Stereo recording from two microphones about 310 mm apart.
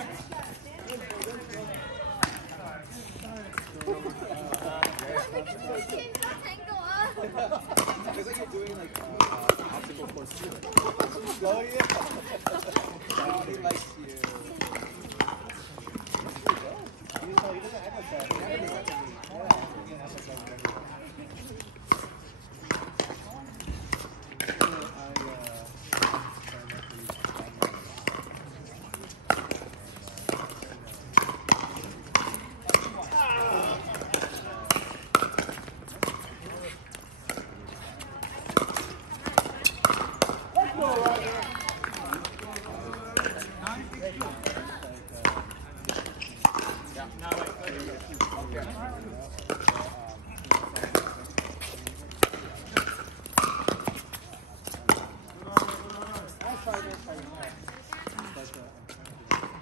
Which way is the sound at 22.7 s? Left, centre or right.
Left.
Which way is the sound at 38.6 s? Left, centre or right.
Centre.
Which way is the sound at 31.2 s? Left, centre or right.
Left.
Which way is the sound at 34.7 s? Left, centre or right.
Centre.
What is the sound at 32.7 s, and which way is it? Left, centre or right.
Chop, left.